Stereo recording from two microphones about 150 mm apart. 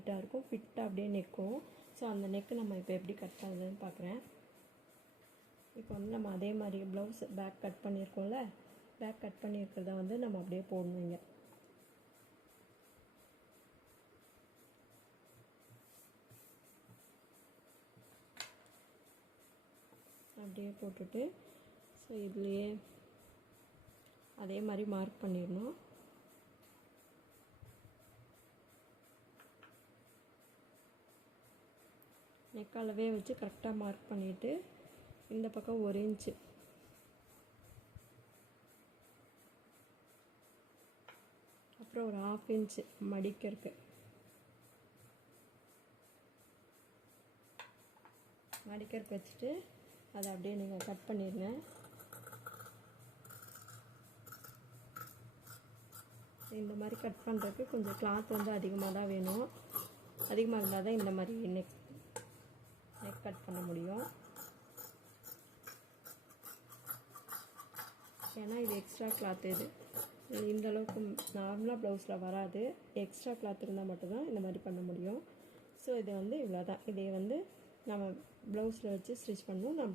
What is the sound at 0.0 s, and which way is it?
Speech, 45° right (ahead or behind).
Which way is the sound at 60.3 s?
55° right (ahead or behind).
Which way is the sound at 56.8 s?
55° right (ahead or behind).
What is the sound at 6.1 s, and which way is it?
Speech, 45° right (ahead or behind).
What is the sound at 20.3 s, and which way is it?
Speech, 50° right (ahead or behind).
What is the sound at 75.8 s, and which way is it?
Speech, 50° right (ahead or behind).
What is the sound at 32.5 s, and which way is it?
Speech, 40° right (ahead or behind).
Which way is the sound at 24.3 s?
45° right (ahead or behind).